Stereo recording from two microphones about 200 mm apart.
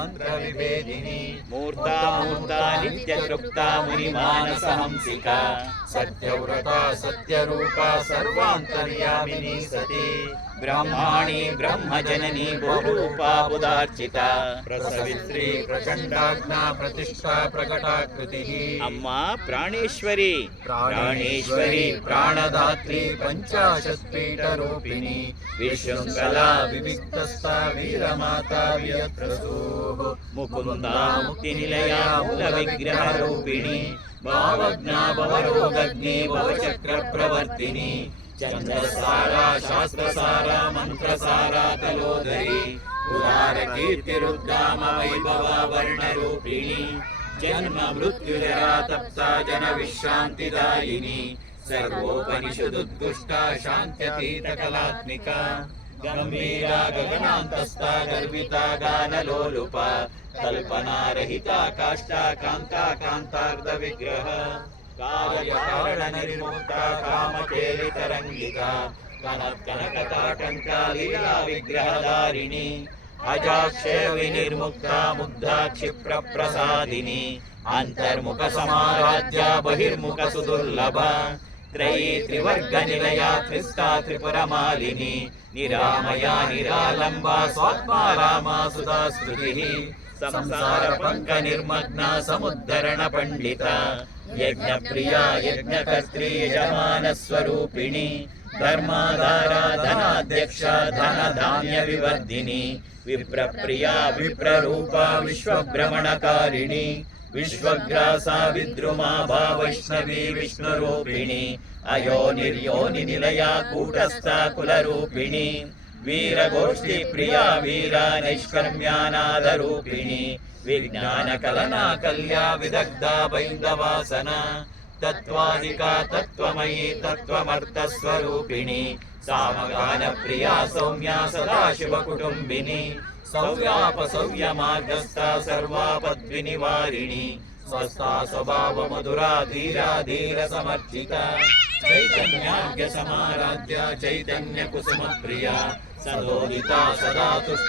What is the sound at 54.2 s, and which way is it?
Mantra, 50° right (ahead or behind).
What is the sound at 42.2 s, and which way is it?
Children playing, 55° right (ahead or behind).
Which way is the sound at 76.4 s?
Centre (ahead or behind).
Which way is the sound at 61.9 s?
45° left (ahead or behind).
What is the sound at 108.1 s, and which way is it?
Mantra, 15° right (ahead or behind).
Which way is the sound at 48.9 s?
60° right (ahead or behind).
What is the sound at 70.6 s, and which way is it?
Mantra, 45° left (ahead or behind).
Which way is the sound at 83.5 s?
20° right (ahead or behind).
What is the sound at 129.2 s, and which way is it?
Speech, 5° right (ahead or behind).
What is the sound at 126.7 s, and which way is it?
Mantra, 50° left (ahead or behind).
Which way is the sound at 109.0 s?
5° left (ahead or behind).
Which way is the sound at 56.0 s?
40° right (ahead or behind).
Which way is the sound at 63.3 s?
45° left (ahead or behind).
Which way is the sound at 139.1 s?
20° right (ahead or behind).